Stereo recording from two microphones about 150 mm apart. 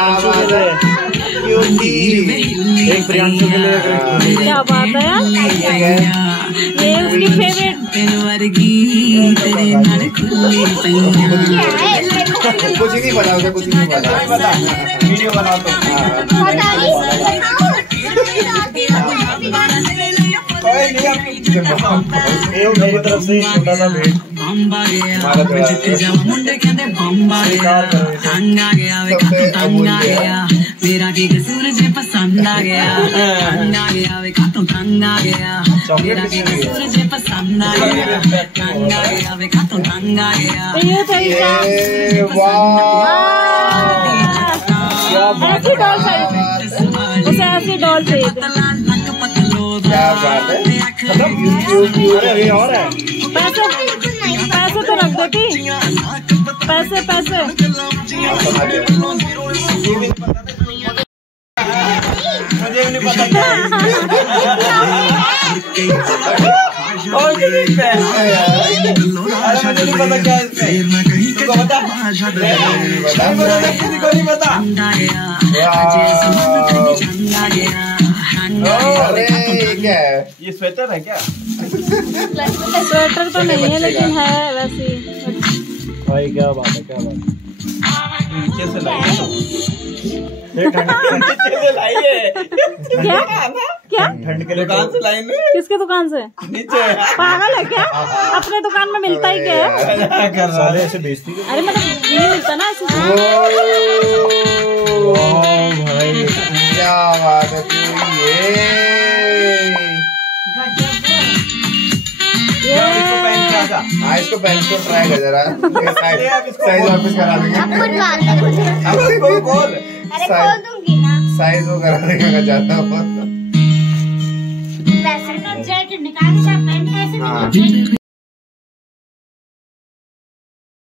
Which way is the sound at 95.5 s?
10° left (ahead or behind).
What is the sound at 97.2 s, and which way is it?
Speech, 15° left (ahead or behind).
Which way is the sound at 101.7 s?
40° right (ahead or behind).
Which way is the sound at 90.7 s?
15° left (ahead or behind).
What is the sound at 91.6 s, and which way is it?
A man's voice, 55° right (ahead or behind).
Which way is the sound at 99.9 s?
55° right (ahead or behind).